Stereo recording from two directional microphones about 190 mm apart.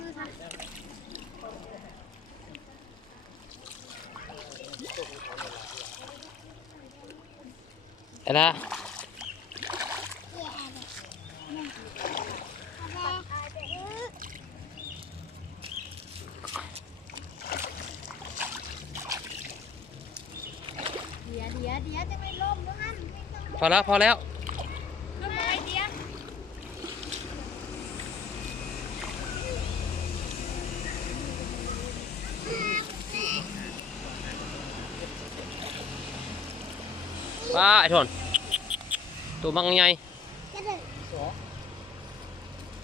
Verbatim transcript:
Ada. Dia dia diaจะไม่ล้มแล้วนั่นพอแล้วพอแล้วขึ้นไปเดียว้าไอ้ทนตัวบังไง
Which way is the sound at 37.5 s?
5° right (ahead or behind).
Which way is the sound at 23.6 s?
5° right (ahead or behind).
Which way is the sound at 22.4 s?
55° left (ahead or behind).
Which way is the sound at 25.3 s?
30° left (ahead or behind).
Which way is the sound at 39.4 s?
5° right (ahead or behind).